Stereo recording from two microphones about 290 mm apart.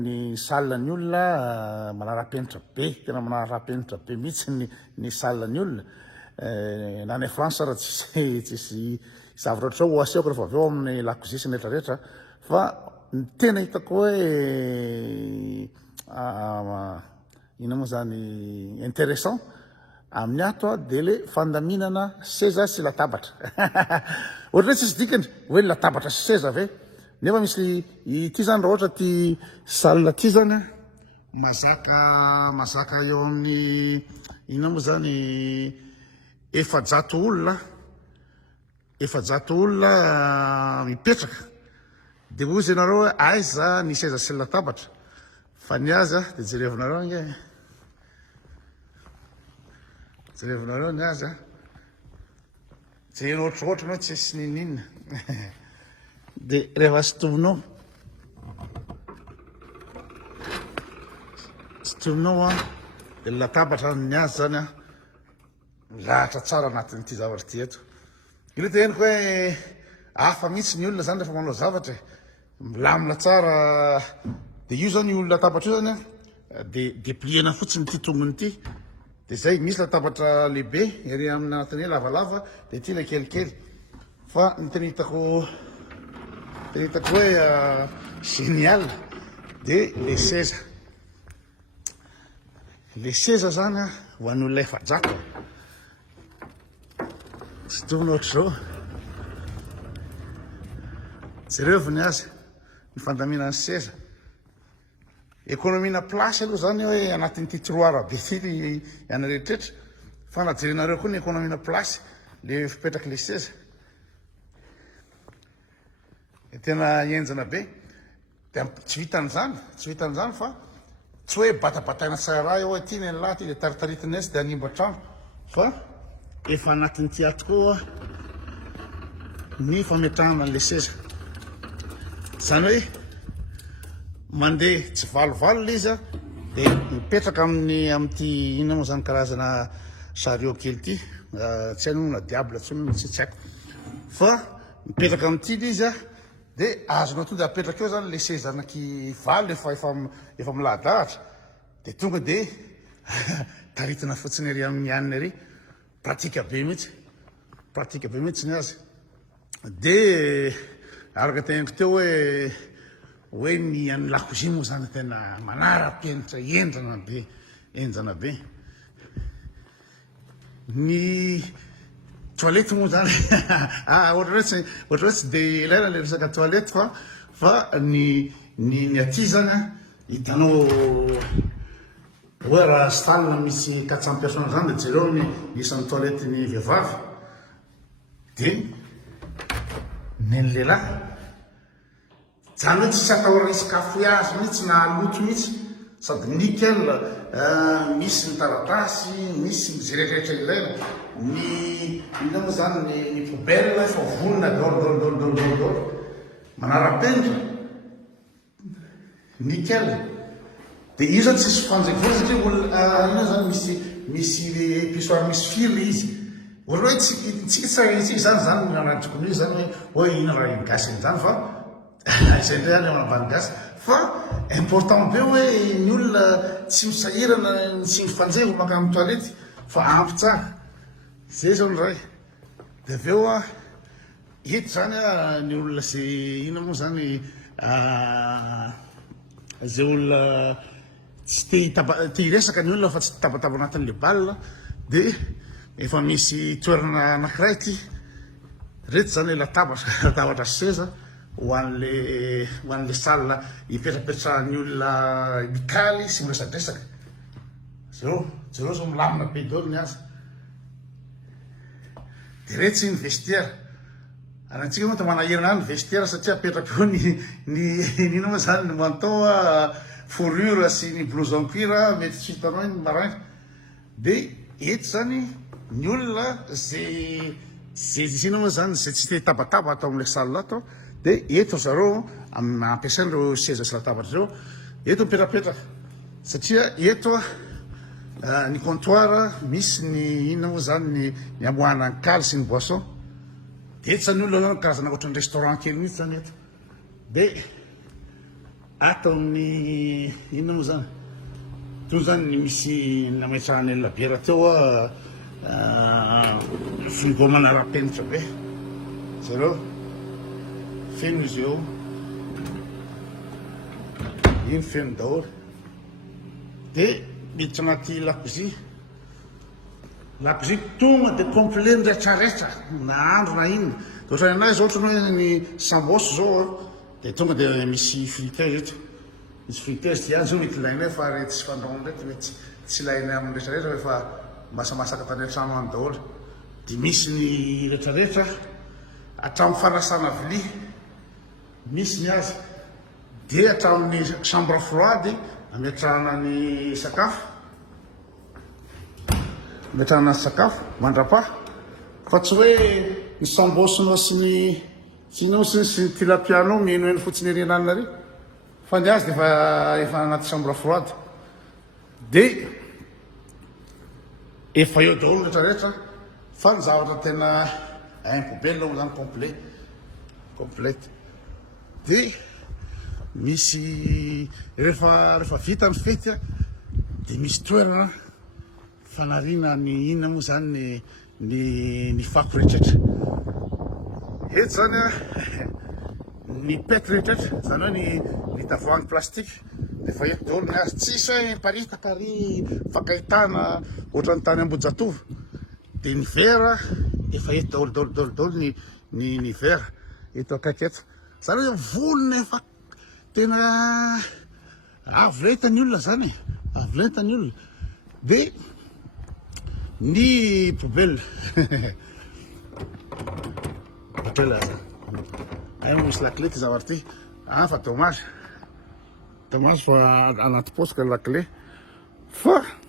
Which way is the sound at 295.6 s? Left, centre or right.
Left.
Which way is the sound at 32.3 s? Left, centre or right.
Centre.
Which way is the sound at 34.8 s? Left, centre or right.
Left.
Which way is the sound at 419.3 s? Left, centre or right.
Right.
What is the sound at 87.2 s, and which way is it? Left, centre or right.
Speech, left.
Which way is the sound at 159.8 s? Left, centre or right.
Centre.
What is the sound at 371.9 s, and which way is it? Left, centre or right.
A man's voice, left.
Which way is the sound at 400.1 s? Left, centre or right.
Centre.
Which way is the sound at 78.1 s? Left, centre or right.
Left.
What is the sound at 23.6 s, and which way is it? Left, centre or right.
Speech, centre.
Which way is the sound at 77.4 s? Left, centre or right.
Left.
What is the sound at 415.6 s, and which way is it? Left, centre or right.
Speech, left.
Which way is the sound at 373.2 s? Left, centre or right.
Left.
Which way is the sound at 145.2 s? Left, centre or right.
Centre.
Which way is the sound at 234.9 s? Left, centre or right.
Left.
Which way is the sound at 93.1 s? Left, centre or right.
Left.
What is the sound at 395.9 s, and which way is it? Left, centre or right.
Speech, left.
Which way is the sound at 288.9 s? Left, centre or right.
Centre.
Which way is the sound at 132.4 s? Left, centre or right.
Left.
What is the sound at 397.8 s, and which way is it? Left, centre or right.
A man's voice, centre.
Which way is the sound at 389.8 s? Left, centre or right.
Centre.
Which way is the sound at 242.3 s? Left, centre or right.
Left.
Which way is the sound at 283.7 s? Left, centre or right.
Left.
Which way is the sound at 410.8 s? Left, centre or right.
Left.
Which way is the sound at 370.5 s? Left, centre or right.
Left.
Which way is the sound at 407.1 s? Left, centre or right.
Left.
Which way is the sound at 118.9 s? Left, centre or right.
Centre.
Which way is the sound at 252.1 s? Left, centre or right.
Left.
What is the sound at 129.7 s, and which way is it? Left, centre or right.
Speech, left.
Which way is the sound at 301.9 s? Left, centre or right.
Left.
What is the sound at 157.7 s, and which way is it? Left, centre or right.
A man's voice, centre.